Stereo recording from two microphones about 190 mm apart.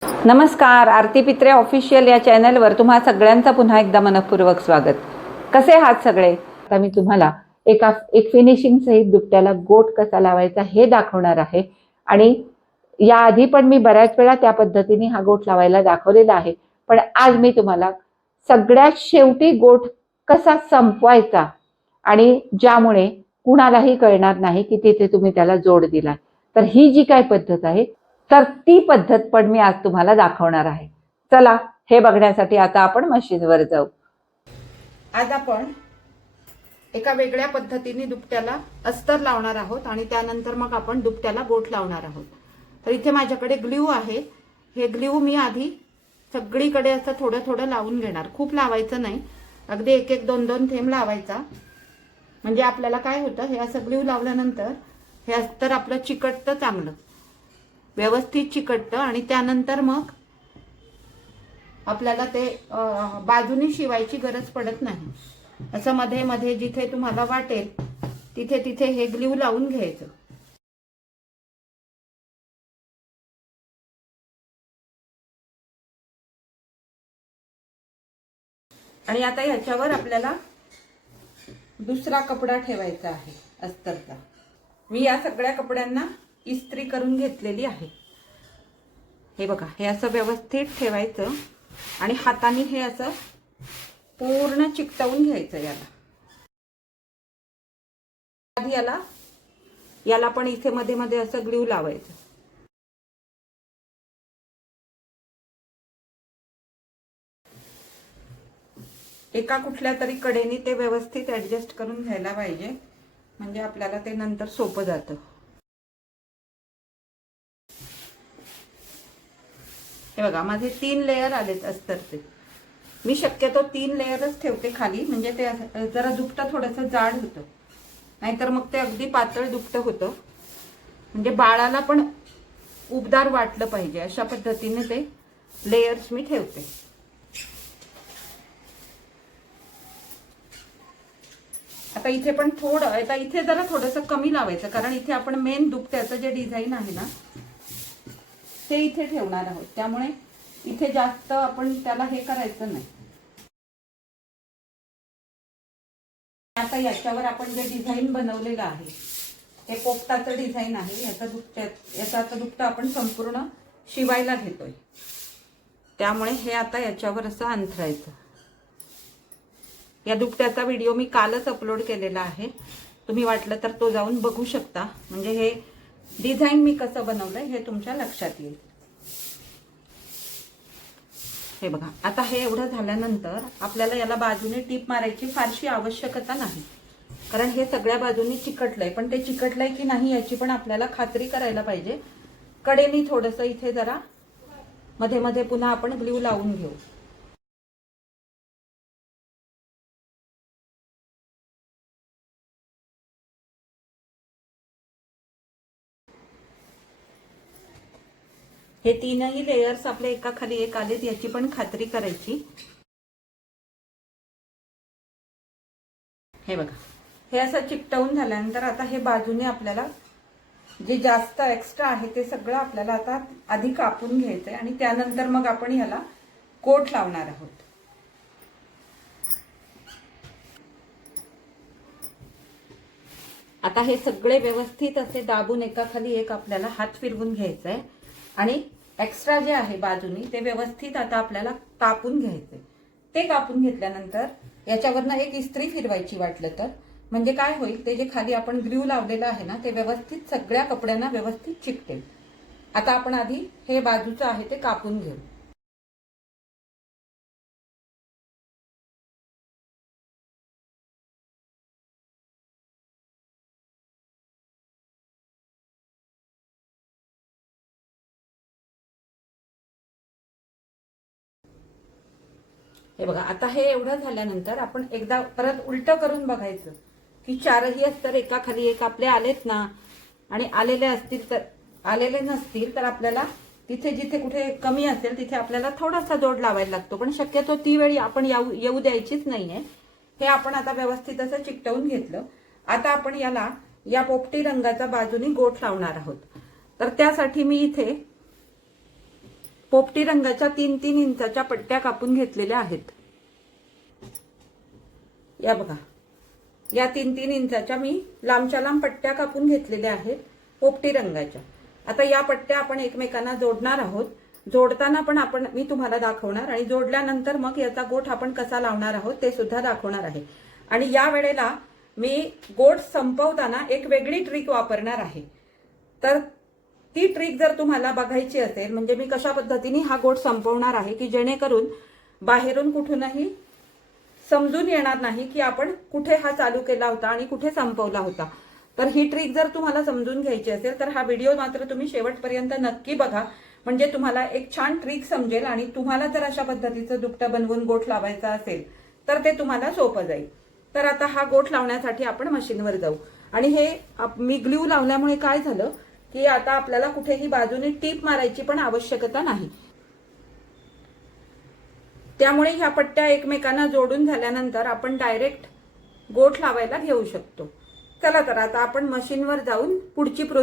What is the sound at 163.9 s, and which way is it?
Speech, 5° left (ahead or behind).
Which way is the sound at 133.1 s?
10° right (ahead or behind).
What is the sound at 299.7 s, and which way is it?
Speech, 10° left (ahead or behind).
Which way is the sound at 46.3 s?
10° left (ahead or behind).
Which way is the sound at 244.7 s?
20° left (ahead or behind).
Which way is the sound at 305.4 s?
15° left (ahead or behind).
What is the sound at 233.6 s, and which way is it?
A woman's voice, 25° left (ahead or behind).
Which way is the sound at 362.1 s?
15° left (ahead or behind).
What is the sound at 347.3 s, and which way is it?
A woman's voice, 15° left (ahead or behind).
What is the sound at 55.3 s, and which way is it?
A woman's voice, 5° right (ahead or behind).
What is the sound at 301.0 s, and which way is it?
Speech, 15° left (ahead or behind).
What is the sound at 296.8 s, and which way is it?
A woman's voice, 10° right (ahead or behind).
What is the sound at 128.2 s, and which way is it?
Speech, centre (ahead or behind).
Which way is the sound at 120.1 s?
Centre (ahead or behind).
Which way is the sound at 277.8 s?
25° left (ahead or behind).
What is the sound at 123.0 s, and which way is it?
Speech, 10° left (ahead or behind).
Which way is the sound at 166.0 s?
Centre (ahead or behind).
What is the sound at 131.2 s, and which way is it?
Speech, 5° right (ahead or behind).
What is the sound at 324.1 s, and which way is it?
A woman's voice, 5° left (ahead or behind).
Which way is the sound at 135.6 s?
5° left (ahead or behind).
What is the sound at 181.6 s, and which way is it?
Speech, 10° left (ahead or behind).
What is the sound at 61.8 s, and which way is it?
A woman's voice, 20° right (ahead or behind).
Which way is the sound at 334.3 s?
10° left (ahead or behind).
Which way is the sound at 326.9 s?
10° left (ahead or behind).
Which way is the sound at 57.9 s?
10° left (ahead or behind).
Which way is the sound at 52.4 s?
15° right (ahead or behind).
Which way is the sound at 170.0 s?
5° left (ahead or behind).